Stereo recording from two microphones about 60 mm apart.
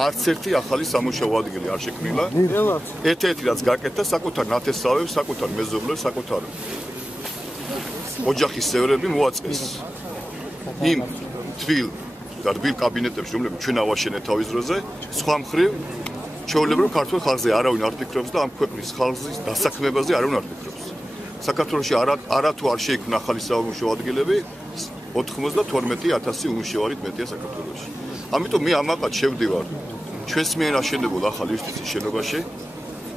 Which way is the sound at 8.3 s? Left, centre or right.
Centre.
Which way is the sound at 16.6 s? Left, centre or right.
Centre.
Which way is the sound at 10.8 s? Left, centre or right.
Centre.